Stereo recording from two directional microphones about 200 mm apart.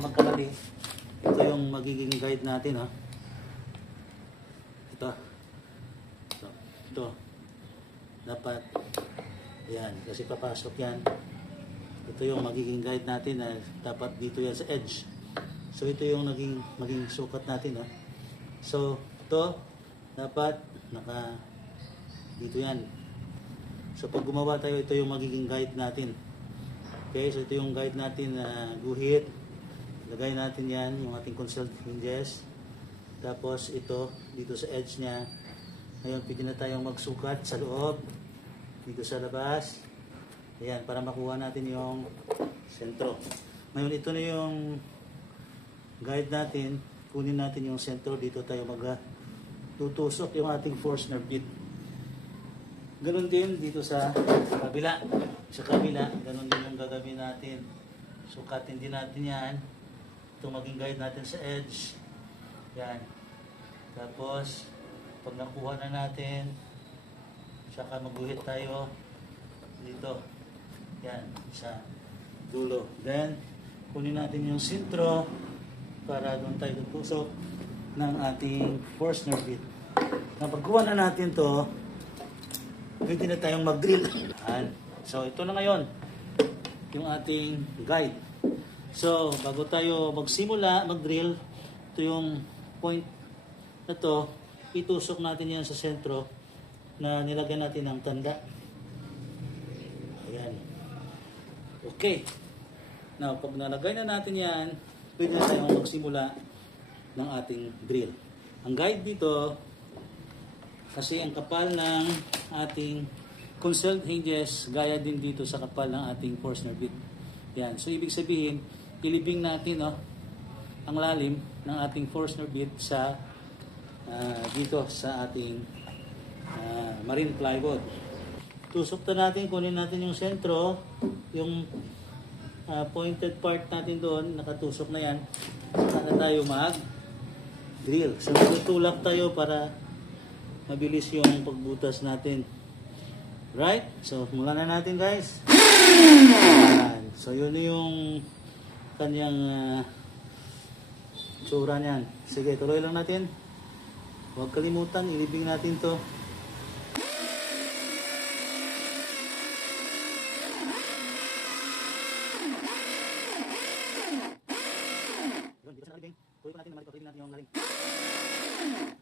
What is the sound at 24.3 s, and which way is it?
Speech, 20° left (ahead or behind).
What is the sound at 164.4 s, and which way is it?
Sewing machine, 10° left (ahead or behind).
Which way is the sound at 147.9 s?
25° left (ahead or behind).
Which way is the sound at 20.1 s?
20° left (ahead or behind).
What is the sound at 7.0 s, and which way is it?
A man's voice, 25° left (ahead or behind).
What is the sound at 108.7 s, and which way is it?
A man's voice, 25° left (ahead or behind).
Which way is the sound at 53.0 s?
20° left (ahead or behind).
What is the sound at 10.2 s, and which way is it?
A man's voice, 20° left (ahead or behind).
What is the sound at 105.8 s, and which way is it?
A man's voice, 25° left (ahead or behind).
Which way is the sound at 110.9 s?
25° left (ahead or behind).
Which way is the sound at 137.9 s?
20° left (ahead or behind).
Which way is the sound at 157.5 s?
10° left (ahead or behind).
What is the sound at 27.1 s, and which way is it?
A man's voice, 20° left (ahead or behind).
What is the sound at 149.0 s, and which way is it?
Speech, 25° left (ahead or behind).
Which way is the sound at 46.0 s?
15° left (ahead or behind).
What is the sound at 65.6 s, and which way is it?
Mantra, 5° left (ahead or behind).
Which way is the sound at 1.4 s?
20° left (ahead or behind).